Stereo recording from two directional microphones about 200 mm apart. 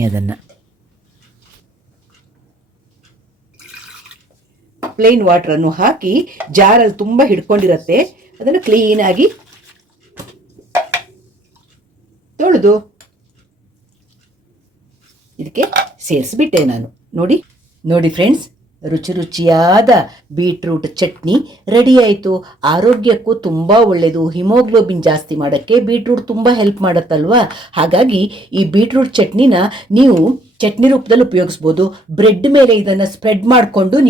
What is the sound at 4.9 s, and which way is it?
Speech, 45° right (ahead or behind).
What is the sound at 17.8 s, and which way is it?
Speech, 25° right (ahead or behind).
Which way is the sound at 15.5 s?
40° right (ahead or behind).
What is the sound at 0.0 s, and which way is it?
Speech, 10° right (ahead or behind).